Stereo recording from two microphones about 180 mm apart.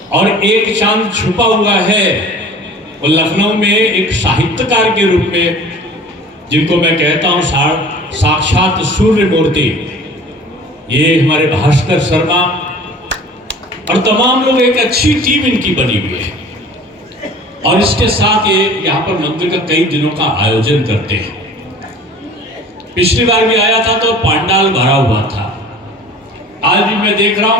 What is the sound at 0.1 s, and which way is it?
A man's voice, 90° right.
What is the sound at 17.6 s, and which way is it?
A man's voice, 30° right (ahead or behind).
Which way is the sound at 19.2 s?
30° right (ahead or behind).